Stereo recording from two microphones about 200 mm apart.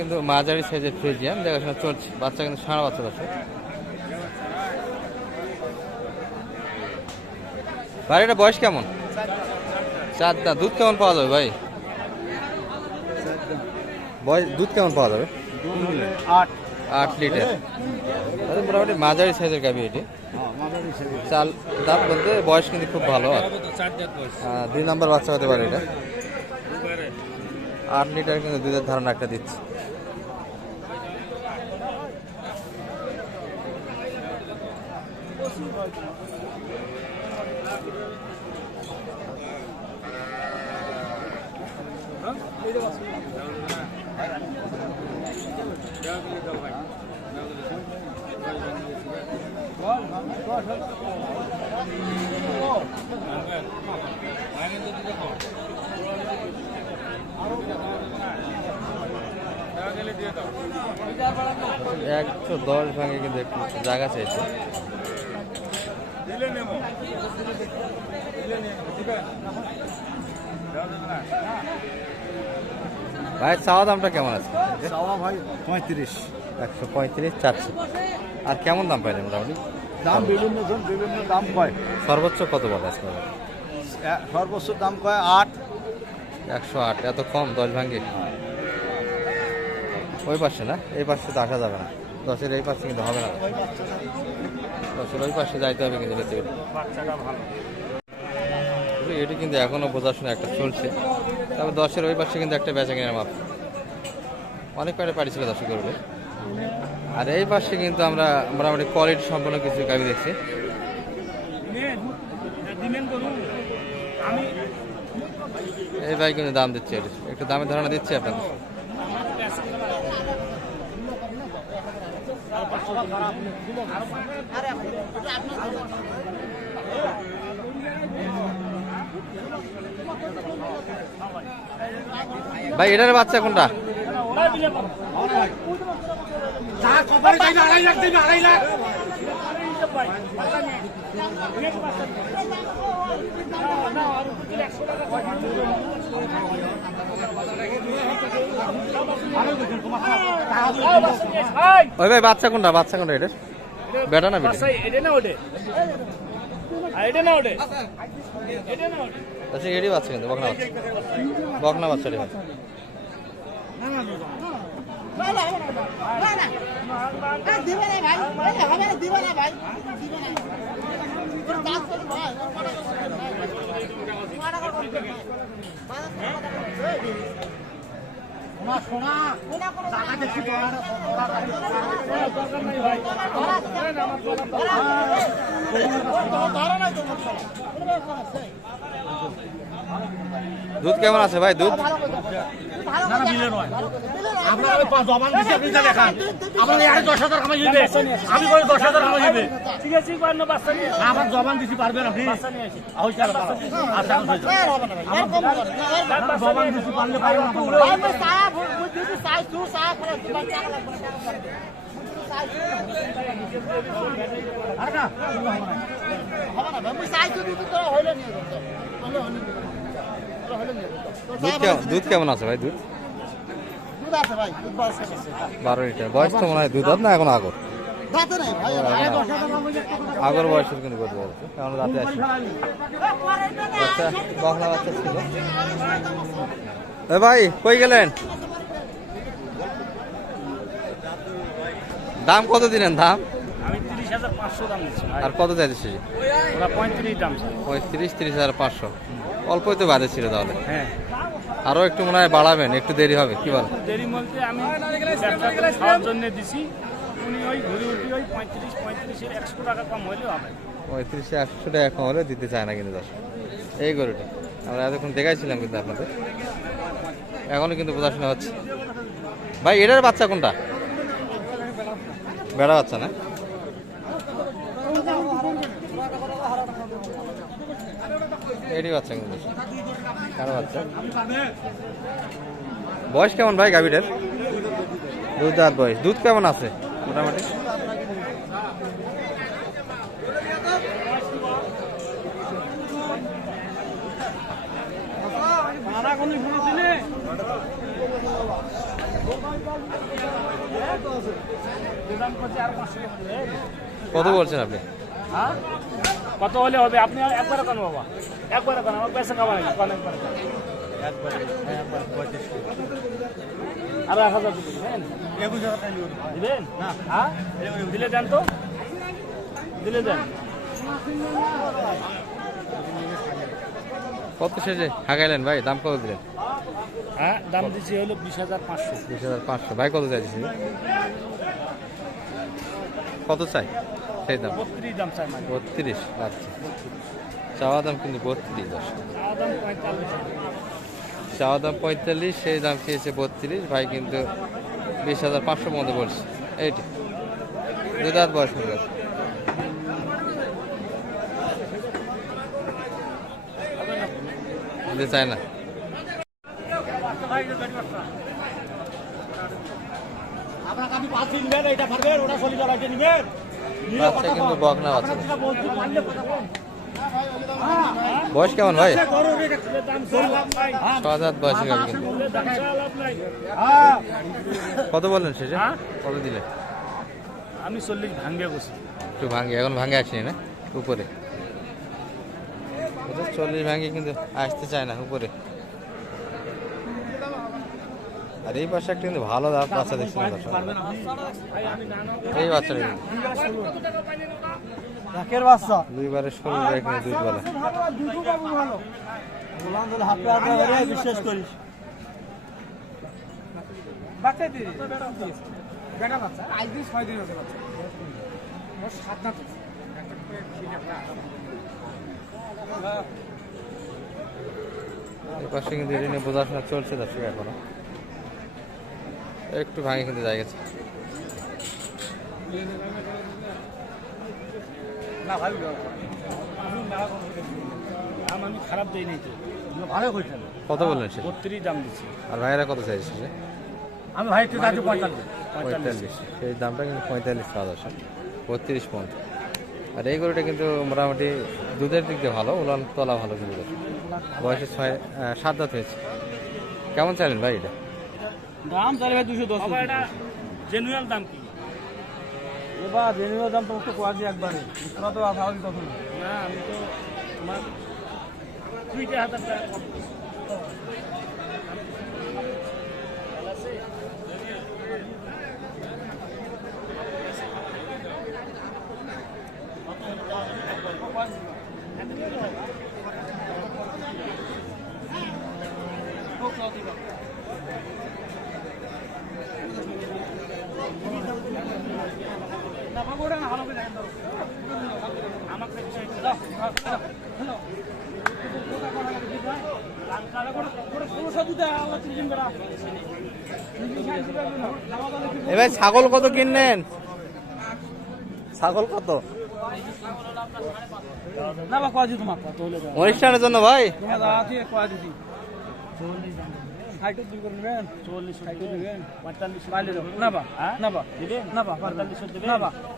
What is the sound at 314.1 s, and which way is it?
A man's voice, 20° left (ahead or behind).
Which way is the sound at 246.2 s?
55° left (ahead or behind).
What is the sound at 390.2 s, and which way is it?
Speech, 55° right (ahead or behind).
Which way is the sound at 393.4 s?
55° right (ahead or behind).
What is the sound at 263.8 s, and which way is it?
Speech, 5° left (ahead or behind).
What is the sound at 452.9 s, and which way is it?
A man's voice, 15° right (ahead or behind).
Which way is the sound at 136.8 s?
60° left (ahead or behind).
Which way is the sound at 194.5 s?
30° left (ahead or behind).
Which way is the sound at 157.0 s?
35° right (ahead or behind).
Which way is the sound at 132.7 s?
5° right (ahead or behind).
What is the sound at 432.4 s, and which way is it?
Speech, 5° right (ahead or behind).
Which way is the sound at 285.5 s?
10° right (ahead or behind).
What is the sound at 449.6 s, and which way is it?
A man's voice, 5° right (ahead or behind).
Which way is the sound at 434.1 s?
10° right (ahead or behind).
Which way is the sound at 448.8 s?
35° right (ahead or behind).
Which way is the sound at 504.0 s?
55° right (ahead or behind).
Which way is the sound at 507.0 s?
50° right (ahead or behind).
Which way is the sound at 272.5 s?
Centre (ahead or behind).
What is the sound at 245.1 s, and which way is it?
A man's voice, 5° right (ahead or behind).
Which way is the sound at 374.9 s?
10° right (ahead or behind).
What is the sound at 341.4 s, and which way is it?
Speech, 5° right (ahead or behind).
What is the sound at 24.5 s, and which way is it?
A man's voice, 15° right (ahead or behind).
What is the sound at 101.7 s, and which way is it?
A man's voice, 5° right (ahead or behind).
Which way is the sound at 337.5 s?
5° right (ahead or behind).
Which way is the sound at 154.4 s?
50° right (ahead or behind).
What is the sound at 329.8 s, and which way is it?
A man's voice, 5° right (ahead or behind).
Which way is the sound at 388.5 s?
Centre (ahead or behind).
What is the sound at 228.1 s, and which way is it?
Speech, 20° left (ahead or behind).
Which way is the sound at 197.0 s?
Centre (ahead or behind).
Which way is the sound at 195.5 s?
45° left (ahead or behind).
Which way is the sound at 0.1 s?
10° right (ahead or behind).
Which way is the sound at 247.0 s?
Centre (ahead or behind).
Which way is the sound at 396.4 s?
Centre (ahead or behind).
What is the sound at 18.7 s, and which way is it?
A man's voice, 10° right (ahead or behind).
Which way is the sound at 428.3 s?
35° right (ahead or behind).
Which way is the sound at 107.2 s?
5° right (ahead or behind).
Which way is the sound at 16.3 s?
5° right (ahead or behind).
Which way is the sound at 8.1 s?
5° right (ahead or behind).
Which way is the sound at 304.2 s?
Centre (ahead or behind).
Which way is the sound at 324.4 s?
5° right (ahead or behind).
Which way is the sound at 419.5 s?
5° right (ahead or behind).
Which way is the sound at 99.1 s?
Centre (ahead or behind).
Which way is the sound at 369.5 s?
55° right (ahead or behind).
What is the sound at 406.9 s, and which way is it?
A man's voice, 30° left (ahead or behind).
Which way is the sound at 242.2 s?
Centre (ahead or behind).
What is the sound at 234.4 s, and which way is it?
A man's voice, 15° right (ahead or behind).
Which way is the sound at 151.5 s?
5° right (ahead or behind).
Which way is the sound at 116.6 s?
5° right (ahead or behind).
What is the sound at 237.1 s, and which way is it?
A man's voice, 15° right (ahead or behind).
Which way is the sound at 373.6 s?
20° right (ahead or behind).